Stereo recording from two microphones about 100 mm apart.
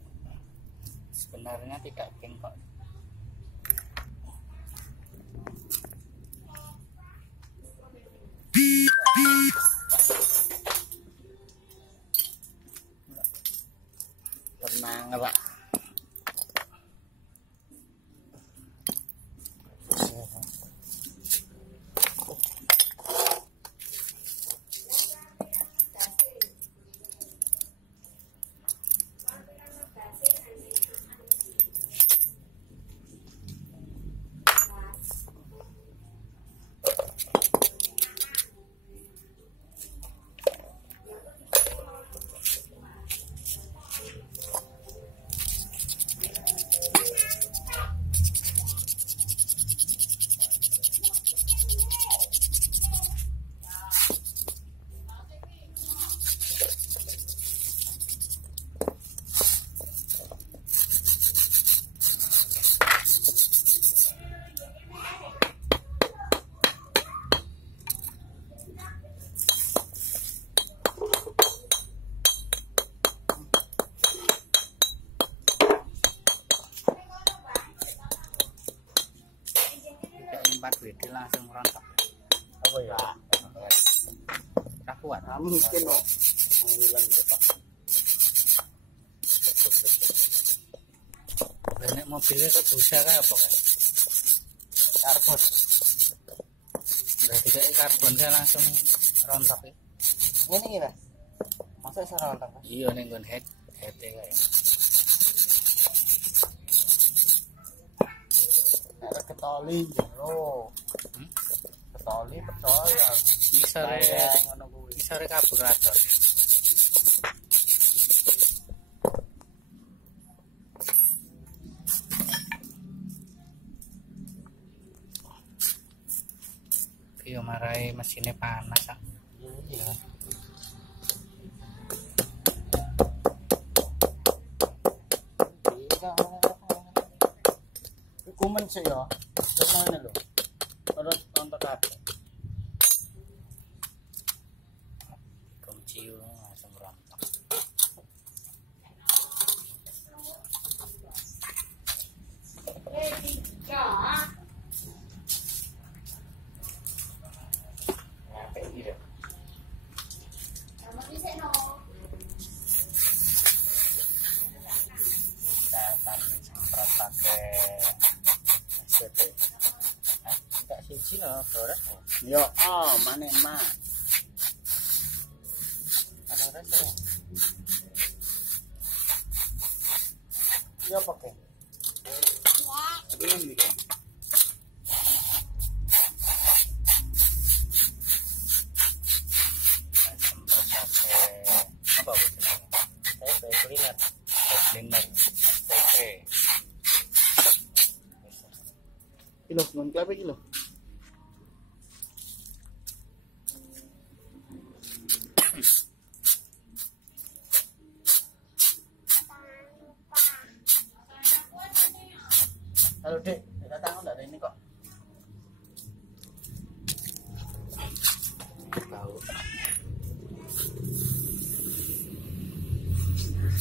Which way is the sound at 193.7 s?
15° right (ahead or behind).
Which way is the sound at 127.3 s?
20° right (ahead or behind).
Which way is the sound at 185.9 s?
Centre (ahead or behind).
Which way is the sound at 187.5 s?
15° right (ahead or behind).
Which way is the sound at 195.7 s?
15° right (ahead or behind).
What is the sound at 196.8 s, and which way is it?
Spray, centre (ahead or behind).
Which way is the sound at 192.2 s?
15° right (ahead or behind).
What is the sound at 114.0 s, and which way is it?
Speech, 20° left (ahead or behind).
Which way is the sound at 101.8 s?
35° right (ahead or behind).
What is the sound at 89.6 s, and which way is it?
Rub, 20° right (ahead or behind).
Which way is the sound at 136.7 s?
15° right (ahead or behind).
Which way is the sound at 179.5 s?
15° right (ahead or behind).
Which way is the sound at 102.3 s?
30° right (ahead or behind).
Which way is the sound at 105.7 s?
25° right (ahead or behind).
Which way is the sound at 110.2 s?
25° left (ahead or behind).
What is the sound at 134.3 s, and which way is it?
Chop, 10° right (ahead or behind).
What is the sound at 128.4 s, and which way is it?
Speech, 20° right (ahead or behind).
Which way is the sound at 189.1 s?
Centre (ahead or behind).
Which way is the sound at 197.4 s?
20° right (ahead or behind).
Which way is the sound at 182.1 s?
Centre (ahead or behind).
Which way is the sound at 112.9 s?
20° right (ahead or behind).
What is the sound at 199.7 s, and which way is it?
Speech, 35° left (ahead or behind).